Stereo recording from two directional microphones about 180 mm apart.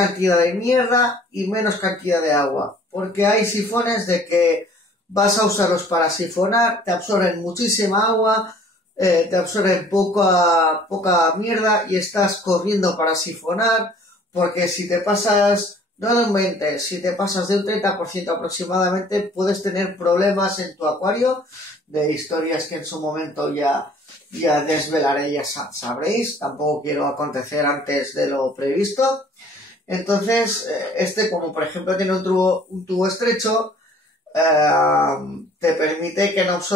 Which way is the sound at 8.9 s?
15° left (ahead or behind).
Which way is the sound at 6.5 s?
15° left (ahead or behind).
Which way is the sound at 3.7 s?
15° left (ahead or behind).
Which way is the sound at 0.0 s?
15° left (ahead or behind).